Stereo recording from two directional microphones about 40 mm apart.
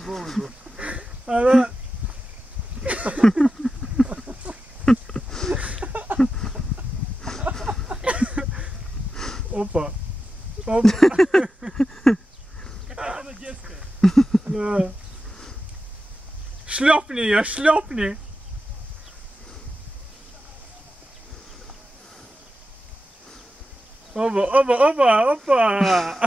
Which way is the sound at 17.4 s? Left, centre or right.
Right.